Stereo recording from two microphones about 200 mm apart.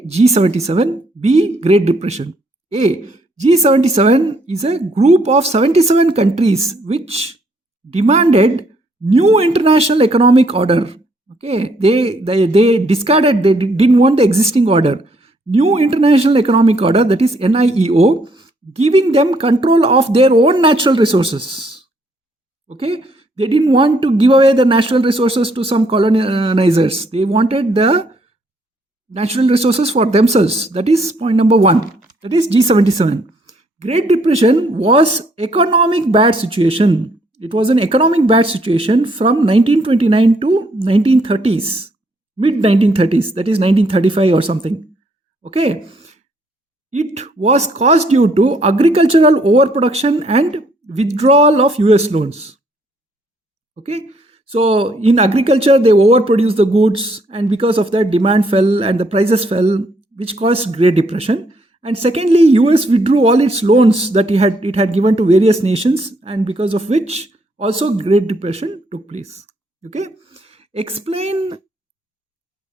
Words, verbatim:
G seventy-seven, B, Great Depression. A, G seventy-seven is a group of seventy-seven countries which demanded new international economic order. Okay, they, they, they discarded, they didn't want the existing order. New international economic order, that is N I E O, giving them control of their own natural resources. Okay, they didn't want to give away the natural resources to some colonizers. They wanted the natural resources for themselves. That is point number one. That is G seventy-seven. Great Depression was economic bad situation. It was an economic bad situation from nineteen twenty-nine to nineteen thirties, mid nineteen thirties, that is nineteen thirty-five or something. Okay, it was caused due to agricultural overproduction and withdrawal of U S loans. Okay, so in agriculture they overproduced the goods, and because of that demand fell and the prices fell, which caused Great Depression. And secondly, U S withdrew all its loans that it had, it had given to various nations, and because of which also Great Depression took place. Okay, explain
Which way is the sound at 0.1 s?
30° right (ahead or behind).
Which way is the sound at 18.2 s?
25° right (ahead or behind).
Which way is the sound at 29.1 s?
30° right (ahead or behind).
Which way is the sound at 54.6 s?
30° right (ahead or behind).